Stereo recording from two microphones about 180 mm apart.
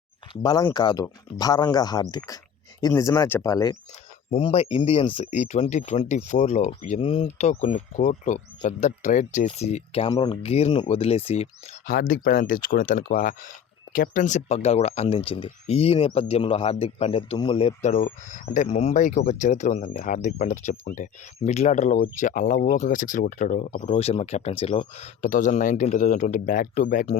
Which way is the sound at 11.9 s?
55° left (ahead or behind).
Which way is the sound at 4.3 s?
30° left (ahead or behind).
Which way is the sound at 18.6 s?
35° left (ahead or behind).